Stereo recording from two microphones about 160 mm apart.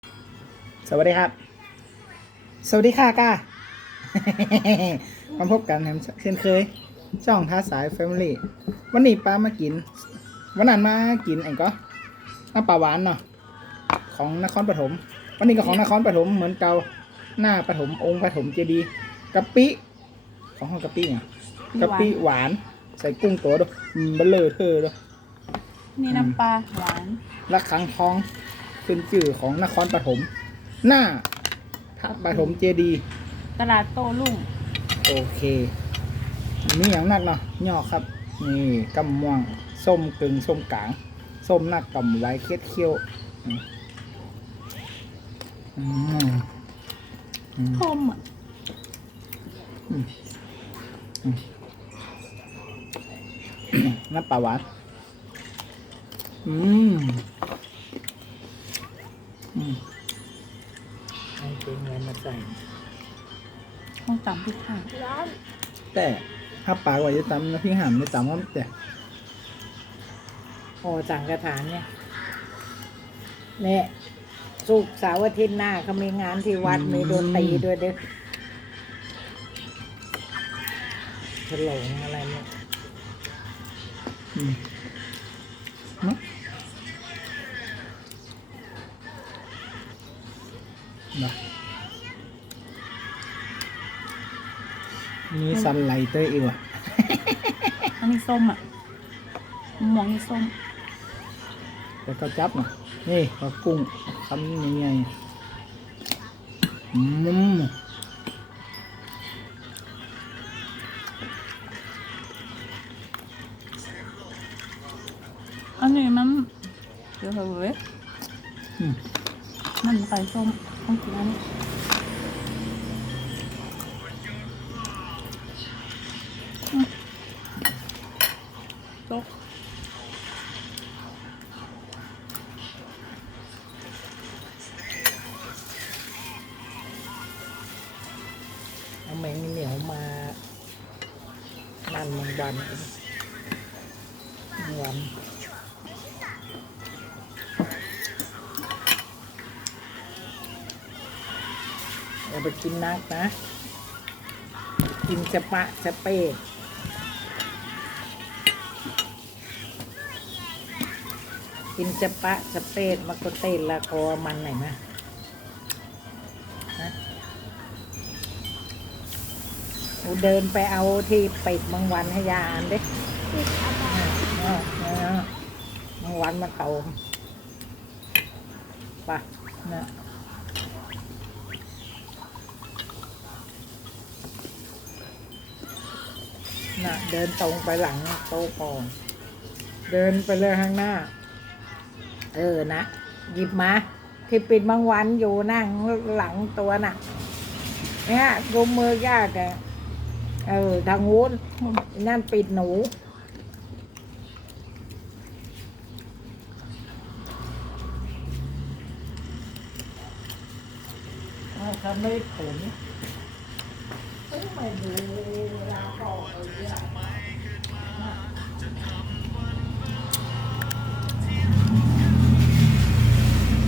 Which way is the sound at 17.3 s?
25° right (ahead or behind).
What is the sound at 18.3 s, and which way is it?
Speech, 50° left (ahead or behind).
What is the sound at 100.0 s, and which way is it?
Speech, 10° right (ahead or behind).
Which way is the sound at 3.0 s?
20° right (ahead or behind).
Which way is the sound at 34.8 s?
40° left (ahead or behind).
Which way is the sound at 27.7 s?
25° right (ahead or behind).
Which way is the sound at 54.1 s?
20° right (ahead or behind).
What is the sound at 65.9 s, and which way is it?
Speech, 25° right (ahead or behind).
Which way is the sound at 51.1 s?
25° right (ahead or behind).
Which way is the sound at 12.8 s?
30° right (ahead or behind).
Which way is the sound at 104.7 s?
20° right (ahead or behind).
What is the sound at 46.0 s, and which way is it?
Music, 25° right (ahead or behind).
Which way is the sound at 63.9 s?
20° right (ahead or behind).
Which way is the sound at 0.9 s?
20° right (ahead or behind).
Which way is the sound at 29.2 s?
20° right (ahead or behind).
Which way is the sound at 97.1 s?
20° right (ahead or behind).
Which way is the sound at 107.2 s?
30° right (ahead or behind).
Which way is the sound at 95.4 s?
25° right (ahead or behind).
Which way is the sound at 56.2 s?
25° right (ahead or behind).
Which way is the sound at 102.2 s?
25° right (ahead or behind).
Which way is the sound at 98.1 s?
10° right (ahead or behind).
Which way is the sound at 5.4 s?
25° right (ahead or behind).